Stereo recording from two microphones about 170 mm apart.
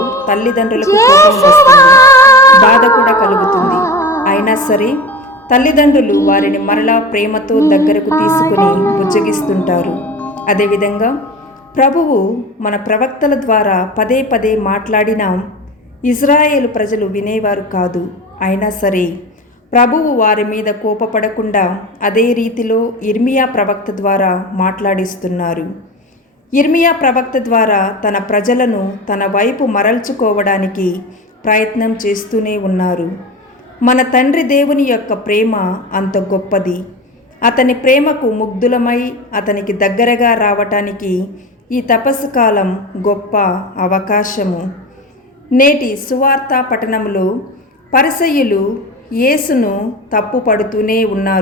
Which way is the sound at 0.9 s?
15° left (ahead or behind).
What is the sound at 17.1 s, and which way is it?
A woman's voice, 50° left (ahead or behind).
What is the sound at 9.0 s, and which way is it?
A woman's voice, 50° left (ahead or behind).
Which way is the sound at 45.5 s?
55° left (ahead or behind).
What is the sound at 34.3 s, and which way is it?
A woman's voice, 55° left (ahead or behind).